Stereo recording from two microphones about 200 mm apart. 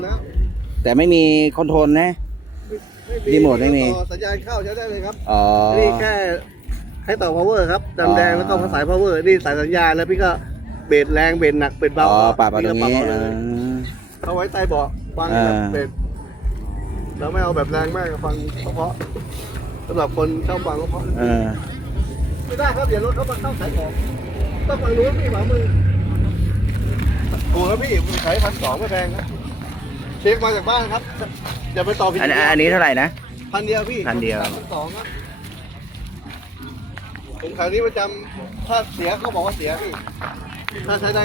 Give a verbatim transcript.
แต่ไม่มีคอนโทรลนะรีโมทไม่มีสัญญาณเข้าใช้ได้เลยครับอ๋อนี่แค่ให้ต่อ power ครับดำแดงแล้วก็สาย power นี่สายสัญญาณแล้วพี่ก็เบสแรงเบสหนักเบสเบาอ๋อปรับตรงนี้เขาไว้ใต้เบาะฟังแบบเบสแล้วไม่เอาแบบแรงมากฟังเพราะสำหรับคนชอบฟังเพราะไม่ได้ครับเดี๋ยวรถเขามาเข้าสายของต้องฟังรู้พี่หมามือโอ้แล้วพี่ใช้พันสองไม่แพงนะเช็คมาจากบ้านครับอย่าไปต่อผิดอันนี้เท่าไหร่นะพันเดียวพี่พันเดียวพันสองครับผมขายนี้ประจำถ้าเสียเขาบอกว่าเสียพี่ถ้าใช้ได้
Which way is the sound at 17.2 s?
10° left (ahead or behind).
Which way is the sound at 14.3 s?
10° left (ahead or behind).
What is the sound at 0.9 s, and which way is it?
Speech, 20° right (ahead or behind).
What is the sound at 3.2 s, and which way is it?
Speech, 15° right (ahead or behind).